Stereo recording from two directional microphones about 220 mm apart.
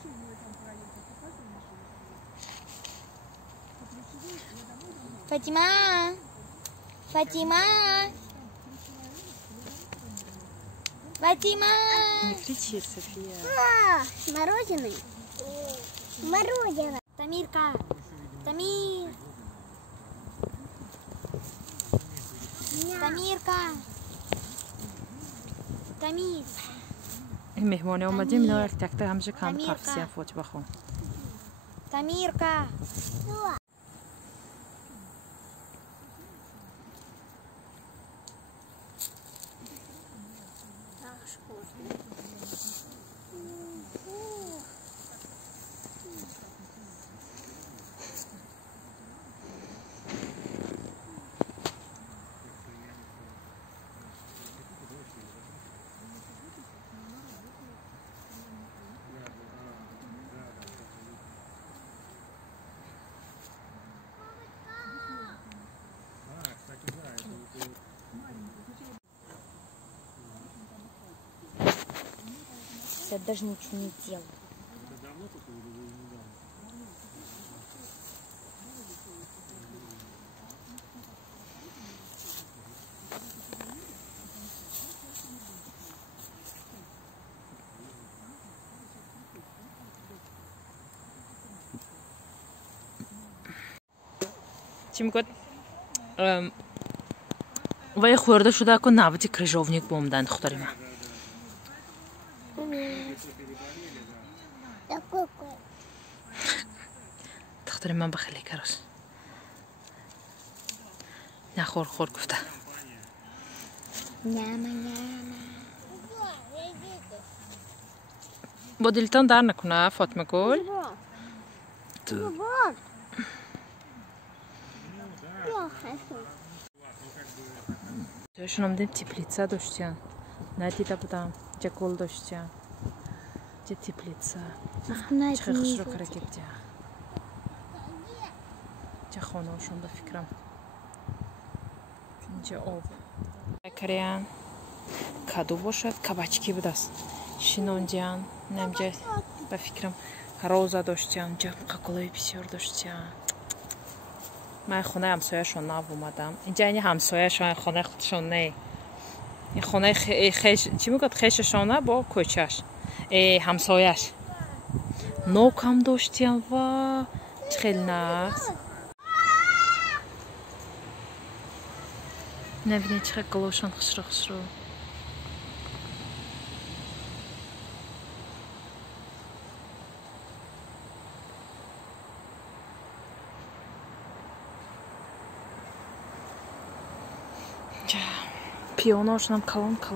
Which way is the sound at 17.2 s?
55° right (ahead or behind).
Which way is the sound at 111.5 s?
Centre (ahead or behind).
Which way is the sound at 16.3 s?
45° right (ahead or behind).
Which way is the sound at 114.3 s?
40° left (ahead or behind).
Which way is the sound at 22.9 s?
55° right (ahead or behind).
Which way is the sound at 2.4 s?
40° right (ahead or behind).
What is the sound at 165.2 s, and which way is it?
Speech, centre (ahead or behind).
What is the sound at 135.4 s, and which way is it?
Speech, centre (ahead or behind).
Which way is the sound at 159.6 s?
5° left (ahead or behind).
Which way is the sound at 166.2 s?
Centre (ahead or behind).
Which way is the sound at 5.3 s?
45° right (ahead or behind).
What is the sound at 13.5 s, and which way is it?
A child's voice, 45° right (ahead or behind).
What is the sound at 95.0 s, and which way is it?
Speech, centre (ahead or behind).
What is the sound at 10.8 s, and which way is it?
A child's voice, 45° right (ahead or behind).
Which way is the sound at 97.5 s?
10° left (ahead or behind).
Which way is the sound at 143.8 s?
Centre (ahead or behind).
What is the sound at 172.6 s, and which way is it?
Speech, 5° right (ahead or behind).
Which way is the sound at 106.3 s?
Centre (ahead or behind).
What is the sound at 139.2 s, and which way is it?
Speech, centre (ahead or behind).